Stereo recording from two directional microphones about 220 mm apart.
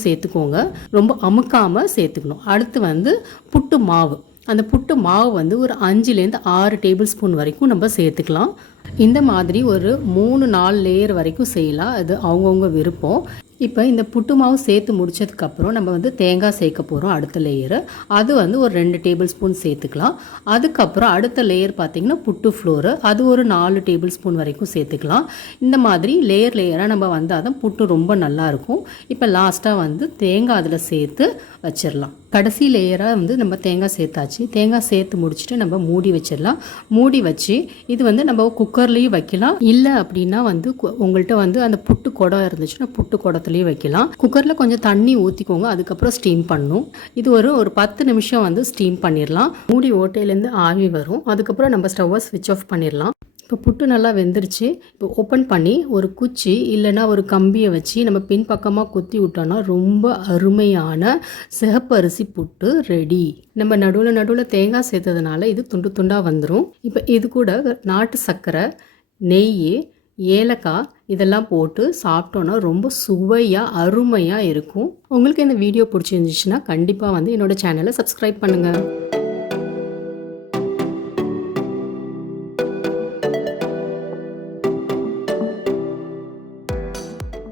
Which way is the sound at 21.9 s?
35° left (ahead or behind).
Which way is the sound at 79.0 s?
Centre (ahead or behind).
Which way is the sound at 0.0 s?
40° left (ahead or behind).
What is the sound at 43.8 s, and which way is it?
A woman's voice, 40° left (ahead or behind).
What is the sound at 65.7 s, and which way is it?
Speech, 45° left (ahead or behind).